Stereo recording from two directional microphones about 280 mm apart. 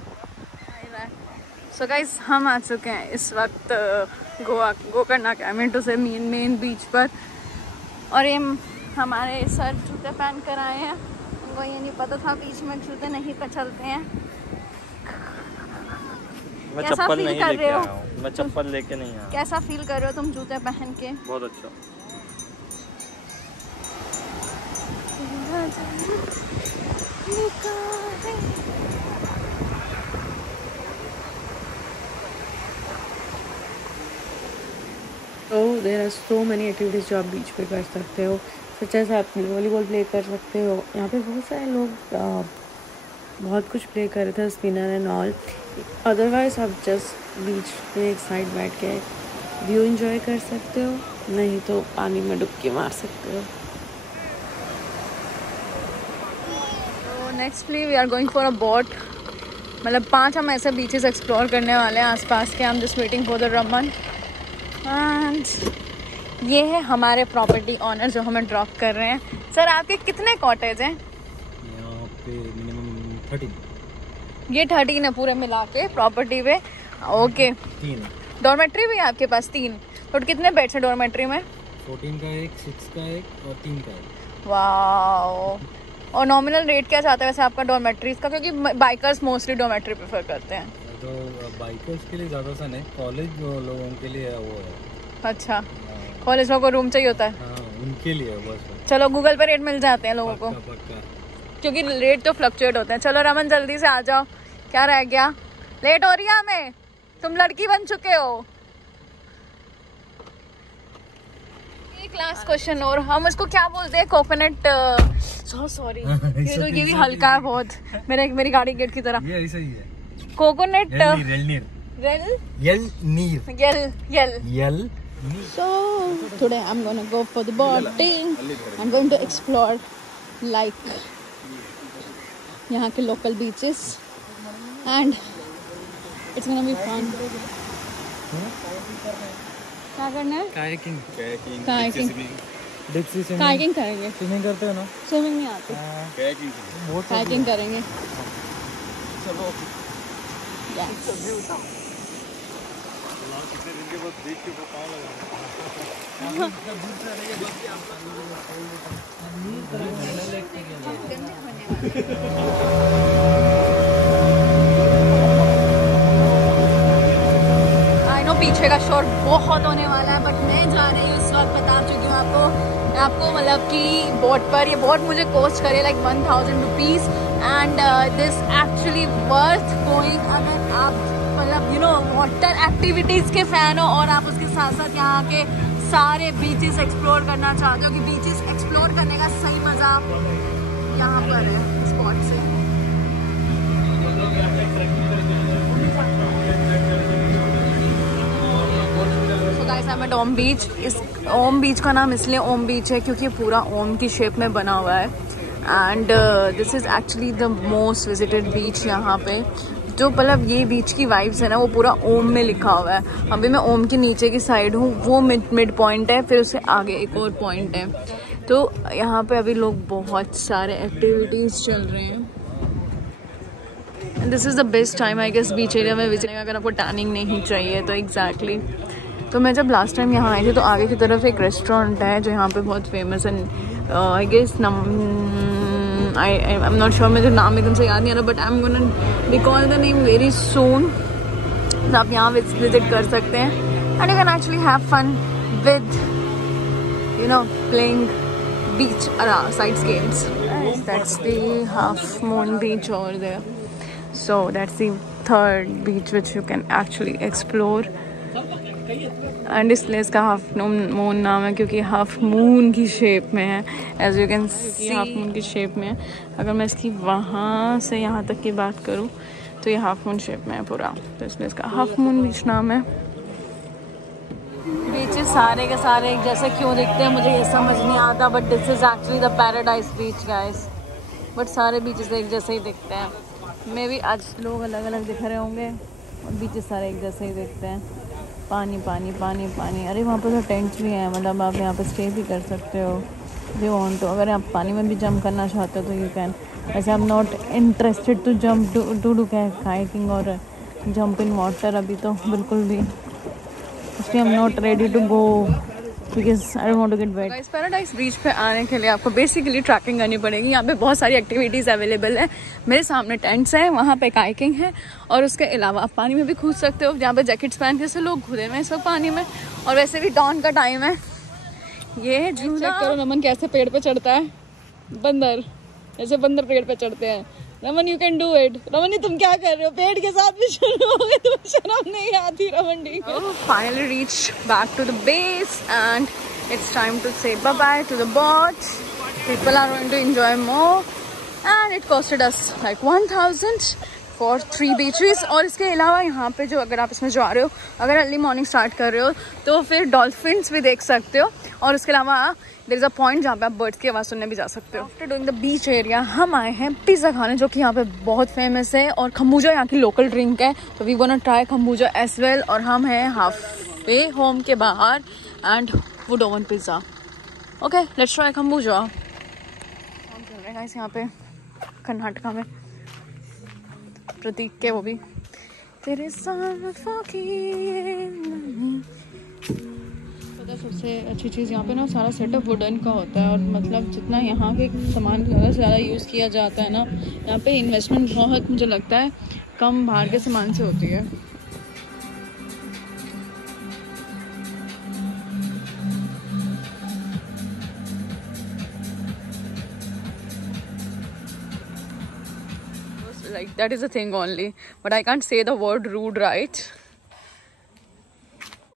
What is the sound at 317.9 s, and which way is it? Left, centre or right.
Speech, centre.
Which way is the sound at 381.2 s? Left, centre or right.
Centre.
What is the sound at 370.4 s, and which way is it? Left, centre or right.
Speech, centre.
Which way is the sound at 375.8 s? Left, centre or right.
Centre.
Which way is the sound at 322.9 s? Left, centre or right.
Left.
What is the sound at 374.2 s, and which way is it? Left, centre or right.
Speech, centre.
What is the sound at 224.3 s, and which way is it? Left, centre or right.
Speech, centre.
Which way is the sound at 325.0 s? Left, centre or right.
Centre.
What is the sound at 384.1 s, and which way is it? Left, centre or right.
Speech, centre.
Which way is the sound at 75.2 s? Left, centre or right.
Left.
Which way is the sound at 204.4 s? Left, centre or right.
Centre.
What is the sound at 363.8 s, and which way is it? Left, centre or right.
Speech, centre.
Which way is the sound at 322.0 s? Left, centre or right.
Centre.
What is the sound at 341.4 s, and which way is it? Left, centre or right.
Speech, centre.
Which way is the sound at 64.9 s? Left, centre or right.
Centre.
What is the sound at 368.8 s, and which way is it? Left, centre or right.
Vehicle, left.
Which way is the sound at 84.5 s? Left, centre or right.
Centre.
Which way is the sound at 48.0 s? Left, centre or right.
Centre.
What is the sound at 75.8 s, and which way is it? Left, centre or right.
Speech, centre.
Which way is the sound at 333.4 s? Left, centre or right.
Centre.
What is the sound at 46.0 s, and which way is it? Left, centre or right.
Speech, centre.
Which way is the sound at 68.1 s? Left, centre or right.
Centre.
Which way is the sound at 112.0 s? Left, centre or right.
Centre.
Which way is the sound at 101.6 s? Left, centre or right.
Centre.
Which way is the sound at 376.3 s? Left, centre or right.
Centre.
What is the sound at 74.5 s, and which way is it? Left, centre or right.
Speech, centre.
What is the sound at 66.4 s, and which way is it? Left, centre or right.
Speech, centre.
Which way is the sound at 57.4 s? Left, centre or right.
Centre.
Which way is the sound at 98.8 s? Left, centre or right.
Centre.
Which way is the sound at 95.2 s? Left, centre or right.
Centre.